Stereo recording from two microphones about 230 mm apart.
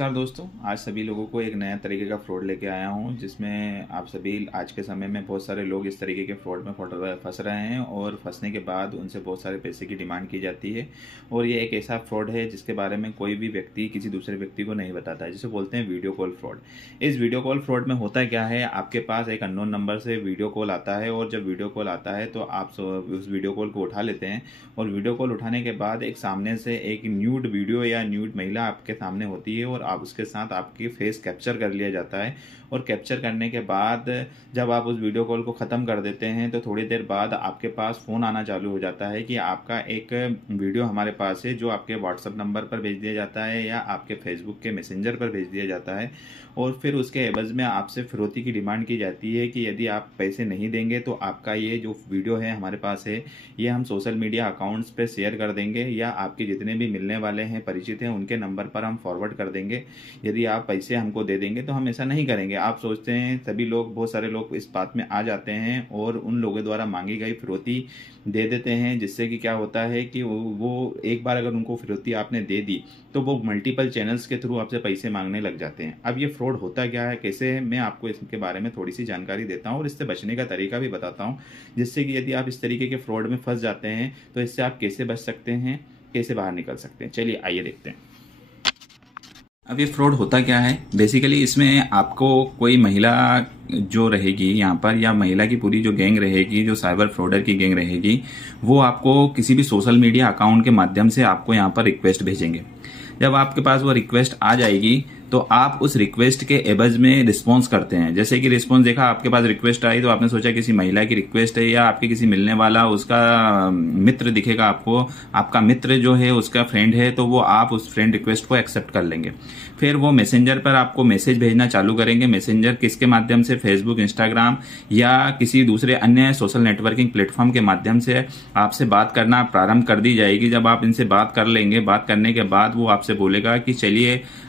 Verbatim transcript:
नमस्कार दोस्तों, आज सभी लोगों को एक नया तरीके का फ्रॉड लेके आया हूं, जिसमें आप सभी आज के समय में बहुत सारे लोग इस तरीके के फ्रॉड में फंस रहे हैं और फंसने के बाद उनसे बहुत सारे पैसे की डिमांड की जाती है। और ये एक ऐसा फ्रॉड है जिसके बारे में कोई भी व्यक्ति किसी दूसरे व्यक्ति को नहीं बताता है, जिसे बोलते हैं वीडियो कॉल फ्रॉड। इस वीडियो कॉल फ्रॉड में होता क्या है, आपके पास एक अननोन नंबर से वीडियो कॉल आता है और जब वीडियो कॉल आता है तो आप उस वीडियो कॉल को उठा लेते हैं और वीडियो कॉल उठाने के बाद एक सामने से एक न्यूड वीडियो या न्यूड महिला आपके सामने होती है और आप उसके साथ आपकी फेस कैप्चर कर लिया जाता है। और कैप्चर करने के बाद जब आप उस वीडियो कॉल को ख़त्म कर देते हैं तो थोड़ी देर बाद आपके पास फ़ोन आना चालू हो जाता है कि आपका एक वीडियो हमारे पास है, जो आपके व्हाट्सएप नंबर पर भेज दिया जाता है या आपके फेसबुक के मैसेंजर पर भेज दिया जाता है। और फिर उसके एवज में आपसे फिरौती की डिमांड की जाती है कि यदि आप पैसे नहीं देंगे तो आपका ये जो वीडियो है हमारे पास है, ये हम सोशल मीडिया अकाउंट्स पे शेयर कर देंगे या आपके जितने भी मिलने वाले हैं, परिचित हैं, उनके नंबर पर हम फॉरवर्ड कर देंगे। यदि आप पैसे हमको दे देंगे तो हम ऐसा नहीं करेंगे। आप सोचते हैं, सभी लोग, बहुत सारे लोग इस बात में आ जाते हैं और उन लोगों द्वारा मांगी गई फिरौती दे देते हैं, जिससे कि क्या होता है कि वो, वो एक बार अगर उनको फिरौती आपने दे दी तो वो मल्टीपल चैनल्स के थ्रू आपसे पैसे मांगने लग जाते हैं। अब ये फ्रॉड होता क्या है, कैसे है, मैं आपको इसके बारे में थोड़ी सी जानकारी देता हूँ और इससे बचने का तरीका भी बताता हूँ, जिससे कि यदि आप इस तरीके के फ्रॉड में फंस जाते हैं तो इससे आप कैसे बच सकते हैं, कैसे बाहर निकल सकते हैं। चलिए आइए देखते हैं। अब ये फ्रॉड होता क्या है, बेसिकली इसमें आपको कोई महिला जो रहेगी यहाँ पर, या महिला की पूरी जो गैंग रहेगी, जो साइबर फ्रॉडर की गैंग रहेगी, वो आपको किसी भी सोशल मीडिया अकाउंट के माध्यम से आपको यहाँ पर रिक्वेस्ट भेजेंगे। जब आपके पास वो रिक्वेस्ट आ जाएगी तो आप उस रिक्वेस्ट के एवज में रिस्पॉन्स करते हैं। जैसे कि रिस्पॉन्स देखा, आपके पास रिक्वेस्ट आई तो आपने सोचा किसी महिला की रिक्वेस्ट है या आपके किसी मिलने वाला, उसका मित्र दिखेगा आपको, आपका मित्र जो है उसका फ्रेंड है, तो वो आप उस फ्रेंड रिक्वेस्ट को एक्सेप्ट कर लेंगे। फिर वो मैसेंजर पर आपको मैसेज भेजना चालू करेंगे। मैसेंजर किसके माध्यम से, फेसबुक, इंस्टाग्राम या किसी दूसरे अन्य सोशल नेटवर्किंग प्लेटफॉर्म के माध्यम से आपसे बात करना प्रारंभ कर दी जाएगी। जब आप इनसे बात कर लेंगे, बात करने के बाद वो आपसे बोलेगा कि चलिए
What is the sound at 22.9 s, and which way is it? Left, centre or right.
Speech, centre.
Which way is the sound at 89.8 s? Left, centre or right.
Centre.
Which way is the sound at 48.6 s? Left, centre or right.
Centre.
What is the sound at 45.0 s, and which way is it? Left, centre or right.
Speech, centre.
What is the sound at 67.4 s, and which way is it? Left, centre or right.
Speech, centre.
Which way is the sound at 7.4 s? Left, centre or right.
Centre.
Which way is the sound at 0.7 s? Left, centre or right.
Centre.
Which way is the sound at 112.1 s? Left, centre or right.
Centre.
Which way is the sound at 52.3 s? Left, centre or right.
Centre.